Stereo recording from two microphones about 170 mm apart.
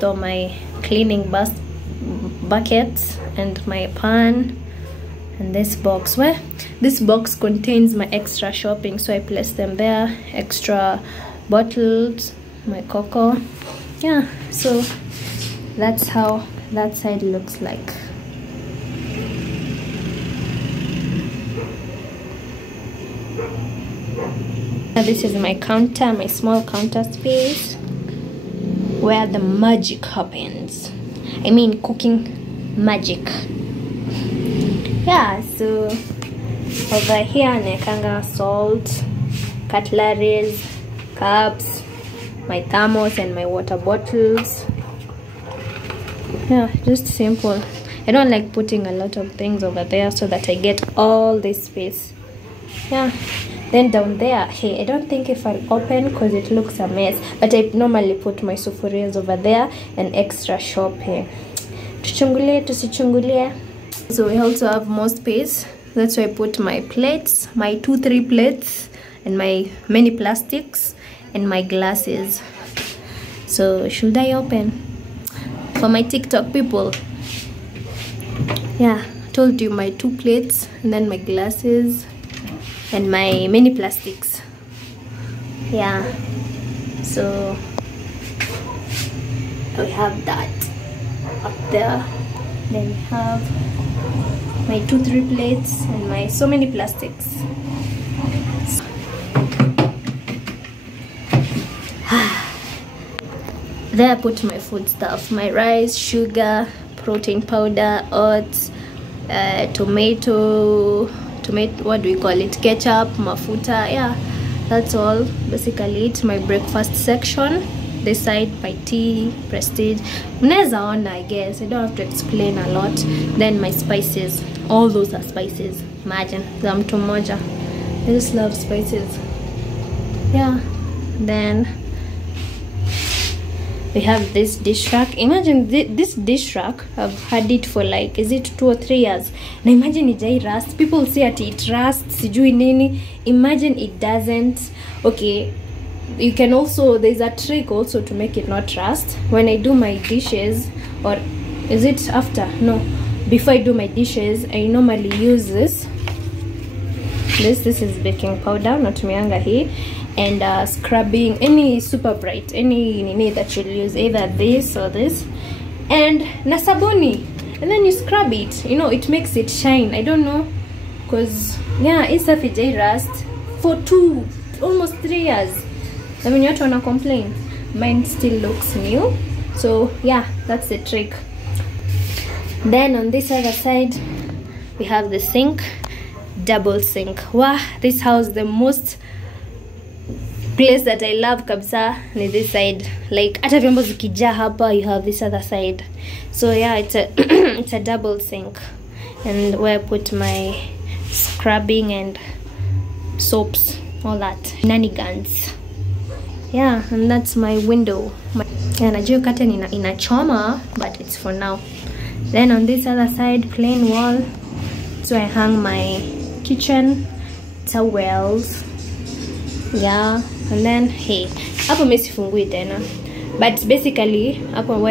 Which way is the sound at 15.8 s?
20° left (ahead or behind).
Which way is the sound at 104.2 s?
5° right (ahead or behind).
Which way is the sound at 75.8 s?
5° right (ahead or behind).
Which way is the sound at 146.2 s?
Centre (ahead or behind).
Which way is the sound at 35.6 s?
10° right (ahead or behind).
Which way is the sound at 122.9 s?
Centre (ahead or behind).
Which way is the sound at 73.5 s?
5° right (ahead or behind).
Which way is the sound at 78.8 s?
Centre (ahead or behind).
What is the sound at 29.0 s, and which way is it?
A woman's voice, 10° right (ahead or behind).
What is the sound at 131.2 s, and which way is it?
A woman's voice, 5° left (ahead or behind).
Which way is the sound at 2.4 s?
15° left (ahead or behind).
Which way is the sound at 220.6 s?
5° left (ahead or behind).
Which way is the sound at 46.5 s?
10° left (ahead or behind).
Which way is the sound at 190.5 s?
5° left (ahead or behind).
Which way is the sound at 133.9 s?
Centre (ahead or behind).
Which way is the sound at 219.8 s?
25° left (ahead or behind).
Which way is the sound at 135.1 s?
Centre (ahead or behind).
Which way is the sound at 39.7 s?
5° left (ahead or behind).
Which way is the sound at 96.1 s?
5° right (ahead or behind).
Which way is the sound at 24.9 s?
Centre (ahead or behind).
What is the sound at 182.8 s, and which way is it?
A woman's voice, 35° left (ahead or behind).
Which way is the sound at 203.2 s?
Centre (ahead or behind).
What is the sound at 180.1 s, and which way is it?
A woman's voice, 35° left (ahead or behind).